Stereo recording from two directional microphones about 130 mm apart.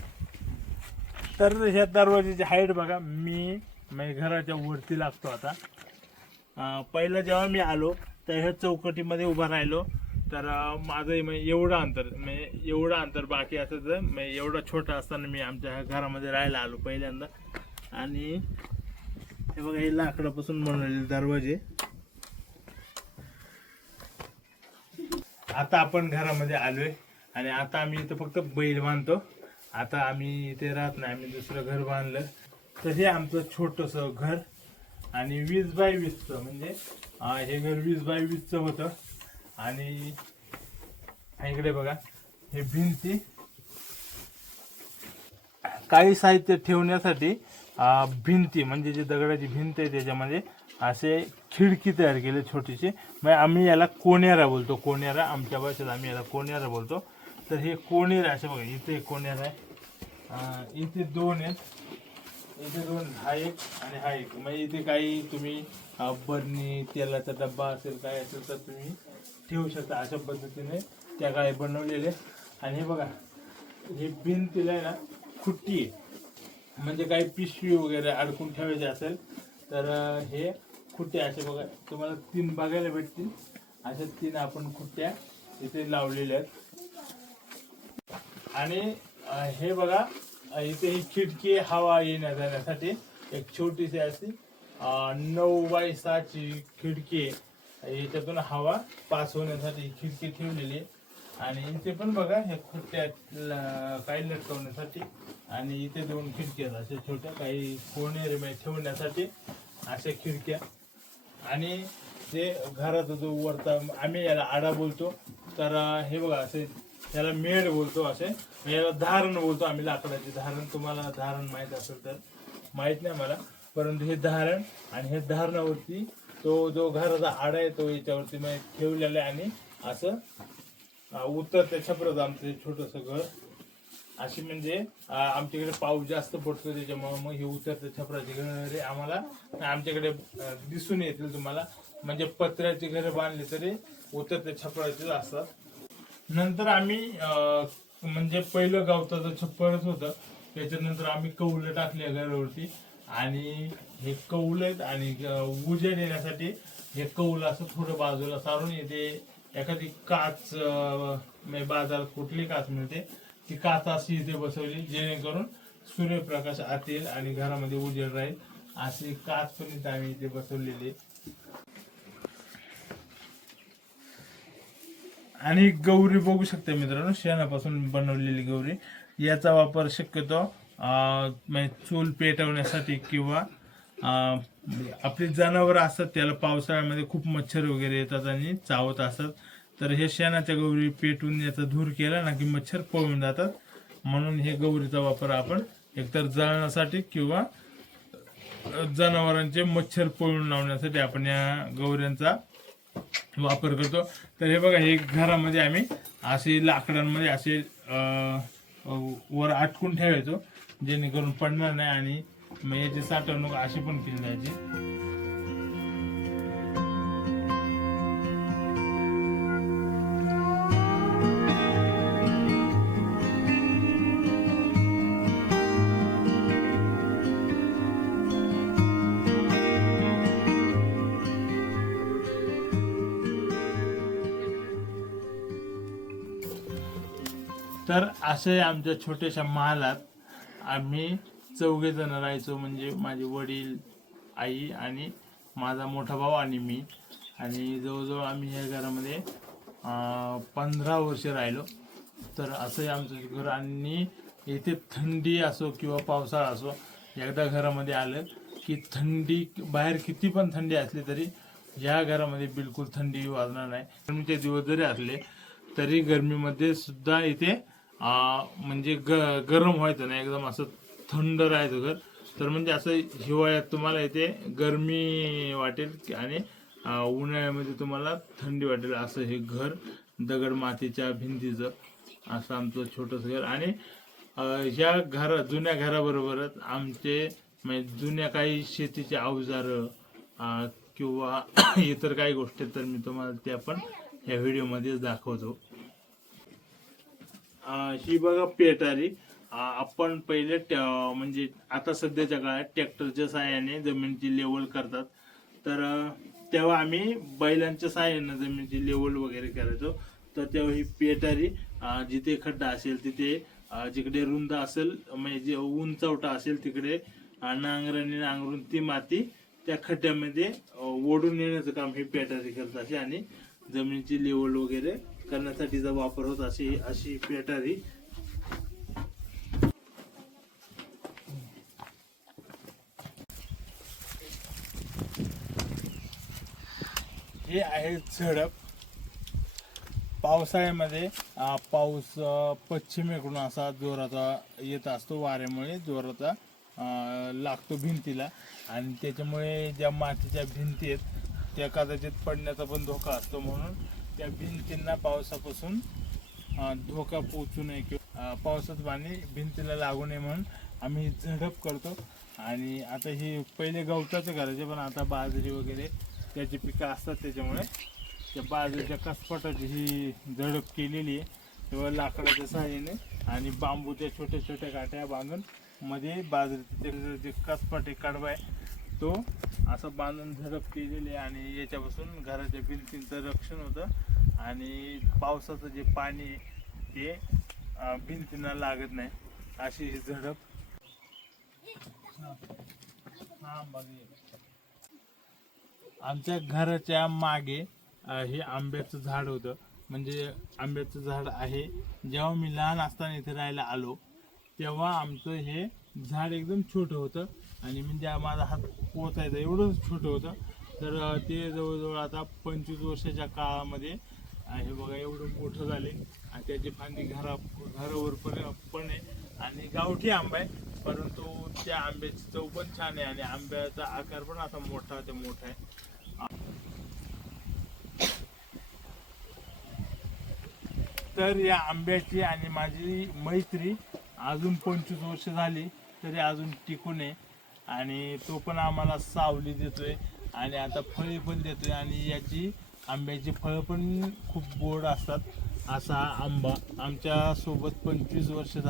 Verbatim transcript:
तर ह्या दरवाजाची हाईट बघा. मी म्हणजे घराच्या वरती लागतो आता. पहिला जेव्हा मी आलो तर ह्या चौकटीमध्ये उभा राहिलो तर माझं एवढं अंतर म्हणजे एवढं अंतर बाकी असायचं. म्हणजे एवढा छोटा असताना मी आमच्या ह्या घरामध्ये राहायला आलो पहिल्यांदा. आणि हे बघा हे लाकडापासून बनवलेले दरवाजे. आता आपण घरामध्ये आलोय आणि आता आम्ही इथं फक्त बैल बांधतो. आता आम्ही इथे राहत नाही, आम्ही दुसरं घर बांधलं. तर हे आमचं छोटंसं घर आणि वीस बाय वीसचं म्हणजे हे घर वीस बाय वीसचं होतं. आणि इकडे बघा हे भिंती काही साहित्य ठेवण्यासाठी भिंती म्हणजे जी दगडाची भिंत आहे त्याच्यामध्ये असे खिडकी तयार केले छोटीशी. म्हणजे आम्ही याला कोण्यारा बोलतो. कोण्यारा आमच्या भाषेत आम्ही याला कोण्यारा बोलतो. तर हे कोण्यारा असे बघा इथे कोण्यारा आहे, इथे दोन आहेत, इथे दोन, हा एक आणि हा एक. म्हणजे इथे काही तुम्ही बरणी तेलाचा डब्बा असेल काय असेल तर तुम्ही ठेवू शकता. अशा पद्धतीने त्या काय बनवलेले. आणि हे बघा हे भिंतीला आहे ना खुट्टी आहे. म्हणजे काही पिशवी वगैरे अडकून ठेवायचे असेल तर हे खुट्ट्या असे बघा तुम्हाला तीन बघायला भेटतील. अशा तीन आपण खुट्ट्या इथे लावलेल्या आहेत. आणि हे बघा इथे ही खिडकी हवा येण्या जाण्यासाठी एक छोटीशी अशी नऊ बाय सहाची खिडकी आहे. याच्यातून हवा पास होण्यासाठी ही खिडकी ठेवलेली आहे. आणि इथे पण बघा हे खुट्ट्या काही लटकवण्यासाठी. आणि इथे दोन खिडक्या आहेत अशा छोट्या काही कोणेरी ठेवण्यासाठी अशा खिडक्या. आणि ते घराचा जो वरता आम्ही याला आडा बोलतो तर हे बघा असे याला मेड बोलतो. असे याला धारण बोलतो आम्ही लाकडाचे धारण. तुम्हाला धारण माहीत असेल तर माहीत नाही मला, परंतु हे धारण आणि हे धारणावरती तो जो घराचा आडा आहे तो याच्यावरती मग ठेवलेला आहे. आणि असं उत्तर त्याच्यापर्यंत आमचं छोटंसं घर अशी म्हणजे आमच्याकडे पाऊस जास्त पडतो त्याच्यामुळे मग हे उतरते छपराची घरे आम्हाला आमच्याकडे दिसून येतील तुम्हाला. म्हणजे पत्र्याची घरे बांधली तरी उतरते छपराचीच असतात. नंतर आम्ही म्हणजे पहिलं गावताचं छप्परच होतं, त्याच्यानंतर आम्ही कौलं टाकले घरावरती. आणि हे कौल आहेत आणि उजेड येण्यासाठी हे कौल असं थोडं बाजूला सारून येते. एखादी काच बाजारात कुठली काच मिळते ती काच अशी इथे बसवली जेणेकरून सूर्यप्रकाश आत येईल आणि घरामध्ये उजेड राहील. अशी काच पण इथे आम्ही इथे बसवलेली. आणि गौरी बघू शकता मित्रांनो, शेणापासून बनवलेली गौरी. याचा वापर शक्यतो चूल पेटवण्यासाठी किंवा आपली जनावर असतात त्याला पावसाळ्यामध्ये खूप मच्छर वगैरे येतात आणि चावत असतात. तर हे शेणाच्या गौरी पेटून याचा धूर केला ना की मच्छर पळून जातात. म्हणून हे गौरीचा वापर आपण एकतर जळण्यासाठी किंवा जनावरांचे मच्छर पळून लावण्यासाठी आपण या गौऱ्यांचा वापर करतो. तर हे बघा हे घरामध्ये आम्ही असे लाकडांमध्ये असे वर अटकून ठेवायचो जेणेकरून पडणार नाही. आणि मग याची साठवणूक अशी पण केली जायची. तर असे आमच्या छोट्याशा महालात आम्ही चौघे जण राहायचो. म्हणजे माझे वडील, आई आणि माझा मोठा भाऊ आणि मी, आणि जवळजवळ आम्ही ह्या घरामध्ये पंधरा वर्ष राहिलो. तर असं आमचं घर, आणि इथे थंडी असो किंवा पावसाळा असो, एकदा घरामध्ये आलं की थंडी, बाहेर किती पण थंडी असली तरी ह्या घरामध्ये बिलकुल थंडी वाजणार नाही. गरमीचे दिवस जरी असले तरी गरमीमध्ये सुद्धा इथे म्हणजे ग गरम व्हायचं नाही, एकदम असं थंड राहायचं घर. तर म्हणजे असं हिवाळ्यात तुम्हाला इथे गरमी वाटेल आणि उन्हाळ्यामध्ये तुम्हाला थंडी वाटेल, असं हे घर दगड मातीच्या भिंतीचं असं आमचं छोटंसं घर. आणि ह्या घरा जुन्या घराबरोबरच आमचे म्हणजे जुन्या काही शेतीचे अवजारं किंवा इतर काही गोष्टी, तर मी तुम्हाला त्या पण ह्या व्हिडिओमध्ये दाखवतो. ही बघा पेटारी, आपण पहिले म्हणजे आता सध्याच्या काळात ट्रॅक्टरच्या सहाय्याने जमिनीची लेवल करतात, तर तेव्हा आम्ही बैलांच्या सहाय्याने जमिनीची लेवल वगैरे करायचो. तर तेव्हा ही पेटारी जिथे खड्डा असेल तिथे, जिकडे रुंद असेल म्हणजे जे उंचवटा असेल तिकडे नांगराने नांगरून ती माती त्या खड्ड्यामध्ये ओढून नेण्याचं काम ही पेटारी करत असे, आणि जमिनीची लेवल वगैरे करण्यासाठीचा वापर होत अशी अशी पेटारी. हे आहे झडप. पावसाळ्यामध्ये पाऊस पश्चिमेकडून असा जोराचा येत असतो, वाऱ्यामुळे जोराचा लागतो भिंतीला, आणि त्याच्यामुळे ज्या मातीच्या भिंती आहेत त्या कदाचित पडण्याचा पण धोका असतो. म्हणून त्या भिंतींना पावसापासून धोका पोचू नये किंवा पावसाचं पाणी भिंतीला लागू नये म्हणून आम्ही झडप करतो. आणि आता ही पहिले गवताचं करायचे, पण आता बाजरी वगैरे त्याची पिकं असतात, त्याच्यामुळे त्या बाजरीच्या कसपटाची ही झडप केलेली आहे. तेव्हा लाकडाच्या सहाय्याने आणि बांबूच्या छोट्या छोट्या काट्या बांधून मध्ये बाजरीचे जे कसपटे कडवा आहे तो असं बांधून झडप केलेली आहे, आणि याच्यापासून घराच्या भिंतींचं रक्षण होतं आणि पावसाचं जे पाणी ते भिंतींना लागत नाही, अशी ही झडप. आमच्या घराच्या मागे हे आंब्याचं झाड होतं, म्हणजे आंब्याचं झाड आहे. जेव्हा मी लहान असताना इथे राहायला आलो तेव्हा आमचं हे झाड एकदम छोटं होतं, आणि म्हणजे माझा हात पोचायचा एवढंच छोटं होतं. तर ते जवळजवळ आता पंचवीस वर्षाच्या काळामध्ये हे बघा एवढं मोठं झाले, आणि त्याची फांदी घरा घरावर पण आहे, आणि गावठी आंबा आहे, परंतु त्या आंब्याची चव पण छान आहे, आणि आंब्याचा आकार पण आता मोठा ते मोठा आहे. तर या आंब्याची आणि माझी मैत्री अजून पंचवीस वर्ष झाली तरी अजून टिकून आहे, आणि तो पण आम्हाला सावली देतोय आणि आता फळे पण देतोय, आणि याची आंब्याची फळं पण खूप गोड असतात. असा आंबा आमच्या सोबत पंचवीस वर्ष झाली.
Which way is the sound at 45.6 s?
20° right (ahead or behind).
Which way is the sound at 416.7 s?
Centre (ahead or behind).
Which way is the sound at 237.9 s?
5° left (ahead or behind).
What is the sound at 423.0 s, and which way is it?
Speech, centre (ahead or behind).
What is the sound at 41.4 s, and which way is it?
Speech, 5° left (ahead or behind).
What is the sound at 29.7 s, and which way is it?
Speech, centre (ahead or behind).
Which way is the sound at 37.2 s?
20° right (ahead or behind).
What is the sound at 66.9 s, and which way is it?
Speech, 10° left (ahead or behind).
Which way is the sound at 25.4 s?
Centre (ahead or behind).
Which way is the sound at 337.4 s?
5° right (ahead or behind).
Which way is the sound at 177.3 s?
25° left (ahead or behind).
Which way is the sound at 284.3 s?
Centre (ahead or behind).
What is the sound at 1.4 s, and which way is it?
A man's voice, 20° right (ahead or behind).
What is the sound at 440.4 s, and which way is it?
Speech, 5° right (ahead or behind).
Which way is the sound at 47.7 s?
20° right (ahead or behind).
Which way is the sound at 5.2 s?
5° right (ahead or behind).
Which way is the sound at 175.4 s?
15° left (ahead or behind).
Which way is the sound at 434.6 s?
10° right (ahead or behind).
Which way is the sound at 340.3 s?
10° right (ahead or behind).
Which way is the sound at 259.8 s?
Centre (ahead or behind).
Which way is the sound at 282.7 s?
5° left (ahead or behind).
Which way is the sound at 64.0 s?
5° left (ahead or behind).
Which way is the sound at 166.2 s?
Centre (ahead or behind).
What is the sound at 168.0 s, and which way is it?
Speech, 5° left (ahead or behind).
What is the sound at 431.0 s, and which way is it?
Speech, 20° right (ahead or behind).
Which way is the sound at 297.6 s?
Centre (ahead or behind).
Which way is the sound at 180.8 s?
15° left (ahead or behind).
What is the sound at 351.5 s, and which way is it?
Speech, 5° right (ahead or behind).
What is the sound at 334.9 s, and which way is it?
Clip-clop, centre (ahead or behind).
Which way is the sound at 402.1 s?
Centre (ahead or behind).